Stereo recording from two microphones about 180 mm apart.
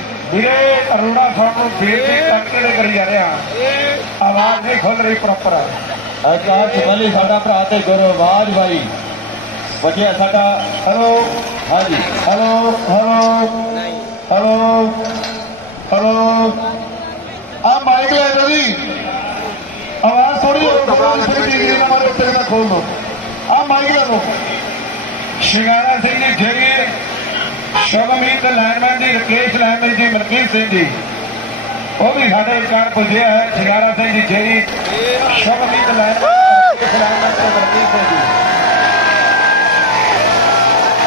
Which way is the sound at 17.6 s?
40° left (ahead or behind).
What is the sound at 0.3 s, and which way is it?
A man's voice, 45° left (ahead or behind).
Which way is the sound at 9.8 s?
40° left (ahead or behind).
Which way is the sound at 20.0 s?
40° left (ahead or behind).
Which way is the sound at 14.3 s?
35° left (ahead or behind).